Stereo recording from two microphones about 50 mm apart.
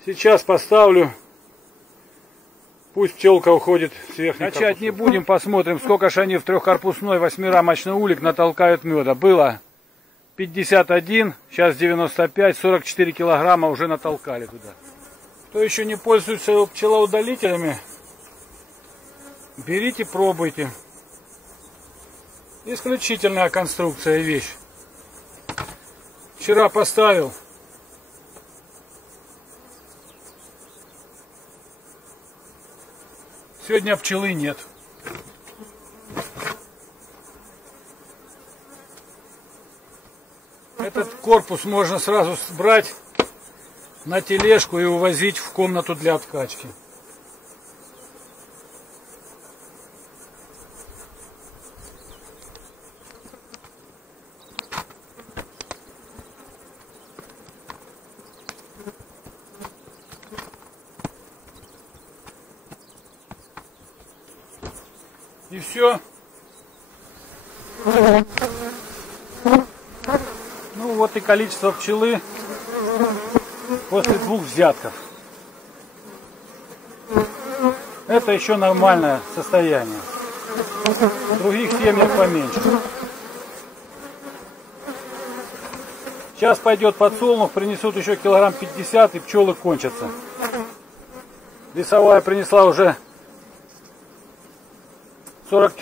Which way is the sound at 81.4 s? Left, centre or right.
Centre.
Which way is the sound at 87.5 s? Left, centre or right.
Centre.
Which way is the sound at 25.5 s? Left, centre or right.
Right.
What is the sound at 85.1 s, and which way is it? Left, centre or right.
Bee, centre.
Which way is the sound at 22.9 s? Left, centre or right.
Centre.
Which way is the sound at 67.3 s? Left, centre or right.
Right.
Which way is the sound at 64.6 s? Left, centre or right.
Right.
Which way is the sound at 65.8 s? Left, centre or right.
Right.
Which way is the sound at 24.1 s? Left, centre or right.
Right.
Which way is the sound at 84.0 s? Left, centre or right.
Centre.